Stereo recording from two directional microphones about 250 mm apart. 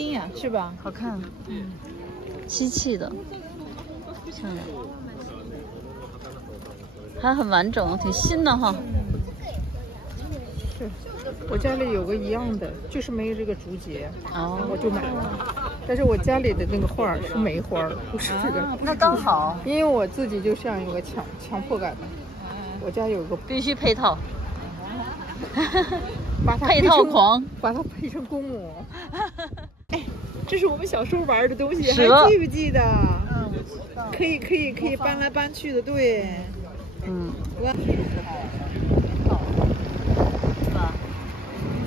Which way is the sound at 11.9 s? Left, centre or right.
Centre.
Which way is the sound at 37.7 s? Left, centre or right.
Right.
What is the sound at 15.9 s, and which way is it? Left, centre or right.
Speech, centre.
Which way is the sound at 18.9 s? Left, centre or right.
Centre.